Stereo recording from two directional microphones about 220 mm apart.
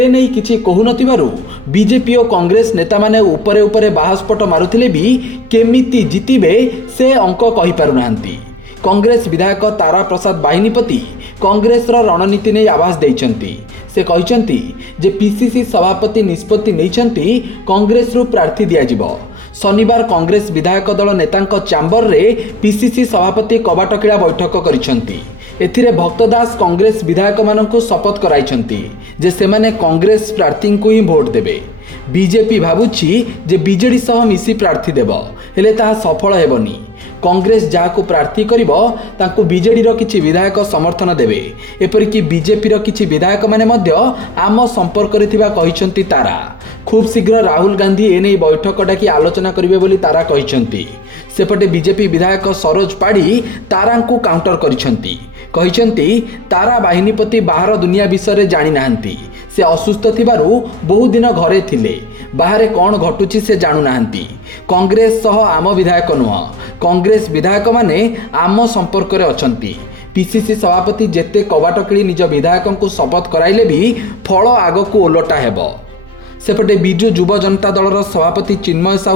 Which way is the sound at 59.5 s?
40° left (ahead or behind).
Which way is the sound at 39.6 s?
35° left (ahead or behind).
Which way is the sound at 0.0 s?
30° left (ahead or behind).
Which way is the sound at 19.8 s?
35° left (ahead or behind).